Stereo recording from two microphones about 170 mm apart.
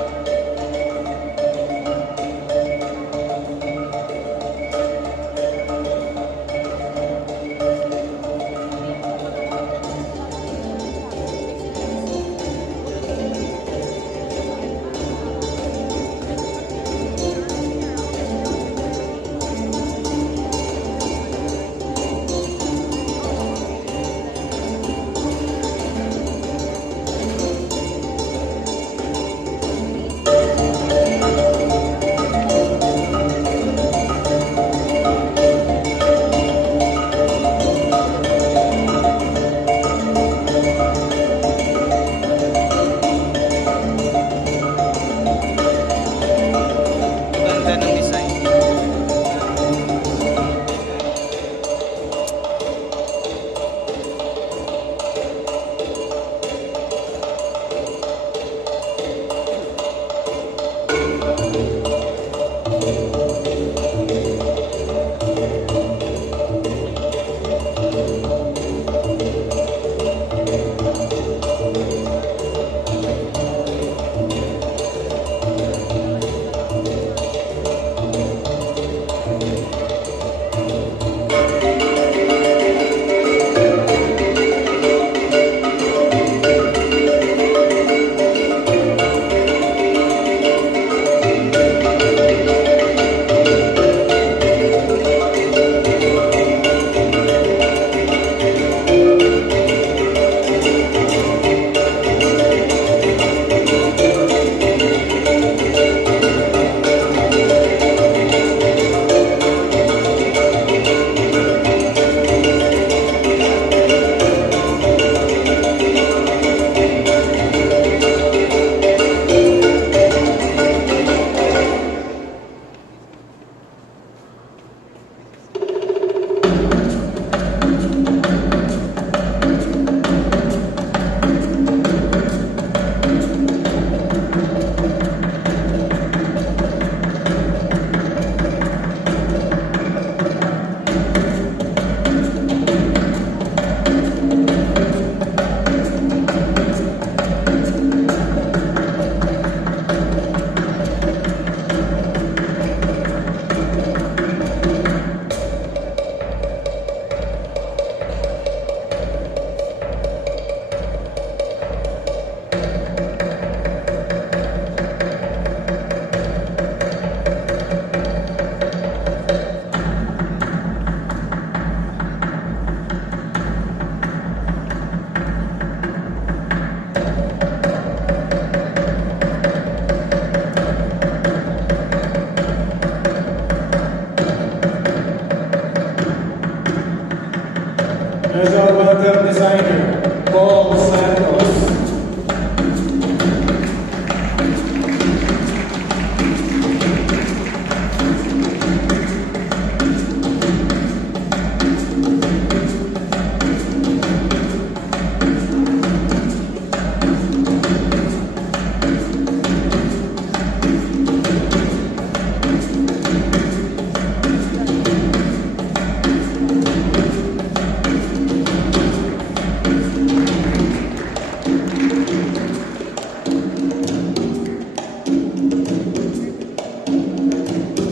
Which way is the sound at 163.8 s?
55° right (ahead or behind).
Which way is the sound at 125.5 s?
5° left (ahead or behind).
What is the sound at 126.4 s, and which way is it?
Music, 5° left (ahead or behind).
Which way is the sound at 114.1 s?
40° right (ahead or behind).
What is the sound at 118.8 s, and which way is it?
Marimba, 25° right (ahead or behind).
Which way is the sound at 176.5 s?
50° right (ahead or behind).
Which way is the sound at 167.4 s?
40° right (ahead or behind).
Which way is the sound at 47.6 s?
10° right (ahead or behind).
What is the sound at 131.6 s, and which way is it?
Music, 25° right (ahead or behind).